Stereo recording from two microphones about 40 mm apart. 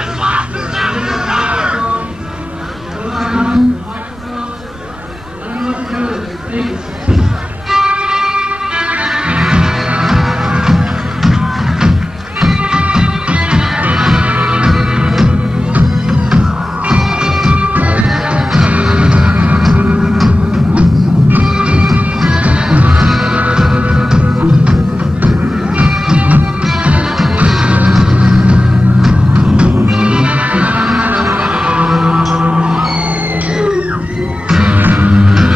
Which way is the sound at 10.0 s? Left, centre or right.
Centre.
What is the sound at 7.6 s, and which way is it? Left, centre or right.
Music, centre.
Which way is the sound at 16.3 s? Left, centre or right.
Right.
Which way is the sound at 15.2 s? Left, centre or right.
Right.